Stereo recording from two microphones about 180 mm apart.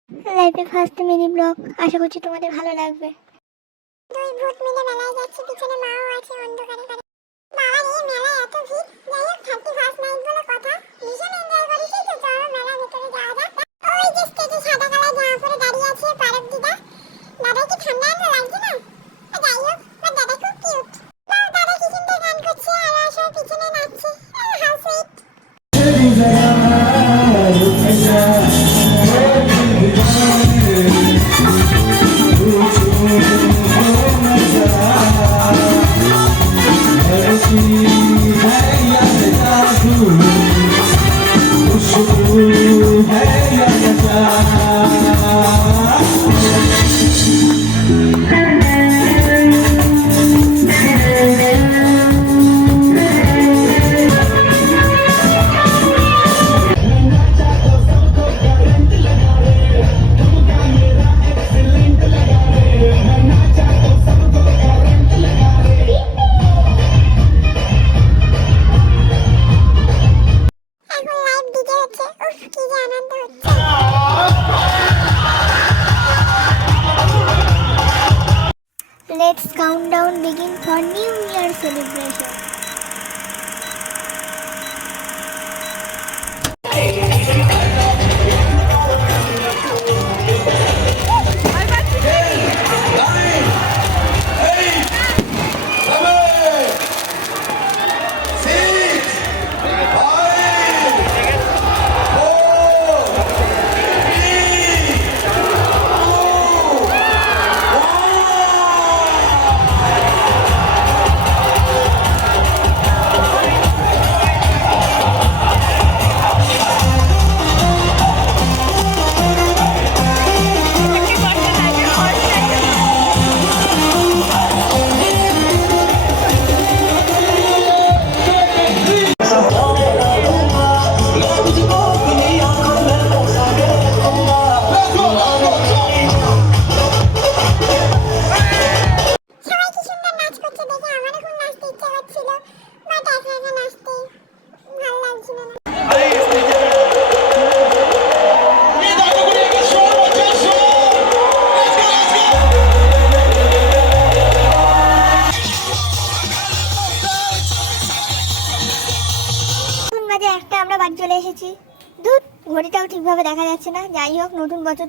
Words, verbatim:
লাইফে first mini blog, আশা করছি তোমাদের ভালো লাগবে। দুই ভূত মিলে মেলায় যাচ্ছে, পিছনে মাও আছে অন্ধকারে করে। বাবা রে মেলায় এত ভিড়। যাই হোক থার্টি ফার্স্ট নাইট বলে কথা, ভীষণ এনজয় করেছি। তো চলো মেলার ভিতরে যাওয়া যাক। ওই যে স্টেজে সাদা কালার জামা পরে দাঁড়িয়ে আছে পারক দিদা। দাদা কি ঠান্ডা তো লাগছে না? যাই হোক দাদা খুব কিউট। দাদা কি সুন্দর গান করছে আর আসো পিছনে নাচছে। How sweet. Let's countdown begin for New Year celebration. একটা আমরা বাড়ি চলে এসেছি। ধুর ঘড়িটাও ঠিকভাবে দেখা যাচ্ছে না। যাই হোক নতুন বছর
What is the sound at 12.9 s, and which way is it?
A child's voice, 50° right (ahead or behind).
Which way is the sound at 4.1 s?
60° right (ahead or behind).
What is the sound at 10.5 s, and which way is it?
A child's voice, 60° right (ahead or behind).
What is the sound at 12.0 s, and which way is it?
Speech, 15° right (ahead or behind).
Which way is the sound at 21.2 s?
65° right (ahead or behind).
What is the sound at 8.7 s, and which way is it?
A child's voice, 45° right (ahead or behind).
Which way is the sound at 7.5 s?
90° right.